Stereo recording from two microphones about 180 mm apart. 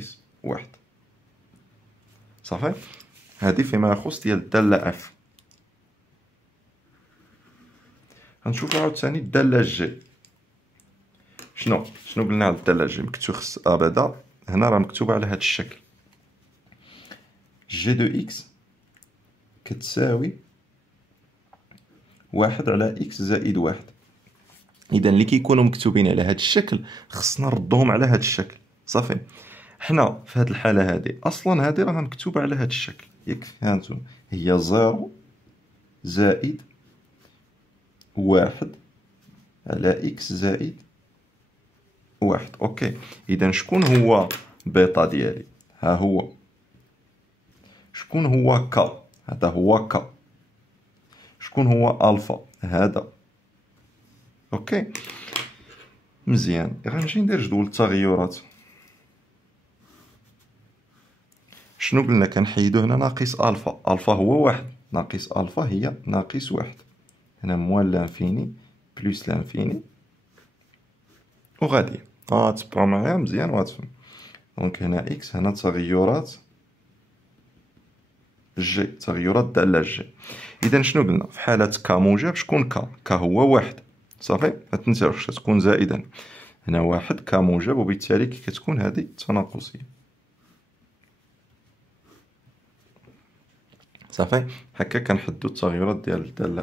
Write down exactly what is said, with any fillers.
واحد صافي. هذه فيما يخص ديال الدالة اف. غنشوفو عاوتاني الدالة جي. شنو شنو قلنا على الدالة جي؟ مكتوب خص ابدا هنا راه مكتوبة على هذا الشكل، جي دو اكس كتساوي واحد على اكس زائد واحد. اذا اللي كيكونوا مكتوبين على هذا الشكل خصنا نردهم على هذا الشكل صافي. حنا في هذه الحاله هذه اصلا هذه راه مكتوبه على هذا الشكل، ياك هانتو هي زيرو زائد واحد على اكس زائد واحد. اوكي اذا شكون هو بيتا ديالي؟ ها هو. شكون هو كا؟ هذا هو كا. شكون هو الفا؟ هذا. اوكي مزيان. غنمشي ندير جدول التغيرات. شنو قلنا؟ كنحيدو هنا ناقص الفا. الفا هو واحد، ناقص الفا هي ناقص واحد. هنا موال لانفيني بلوس لانفيني وغادي ها تبقاو معايا مزيان وغتفهم. دونك هنا اكس، هنا تغيرات جي، تغيرات دالة جي. اذا شنو قلنا؟ في حالة كا موجب شكون كا؟ كا هو واحد صافي، متنساوش تكون زائدا. هنا واحد كا موجب، وبالتالي كي كتكون هذه تناقصية صافي. هكا كنحدو التغيرات ديال الدالة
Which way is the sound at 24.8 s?
30° right (ahead or behind).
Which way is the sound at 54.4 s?
5° left (ahead or behind).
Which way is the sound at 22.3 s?
25° left (ahead or behind).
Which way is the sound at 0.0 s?
15° left (ahead or behind).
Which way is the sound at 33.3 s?
20° left (ahead or behind).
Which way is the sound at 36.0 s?
20° left (ahead or behind).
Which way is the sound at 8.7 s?
10° left (ahead or behind).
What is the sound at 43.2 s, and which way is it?
Speech, 10° right (ahead or behind).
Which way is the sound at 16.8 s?
30° left (ahead or behind).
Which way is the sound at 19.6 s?
25° left (ahead or behind).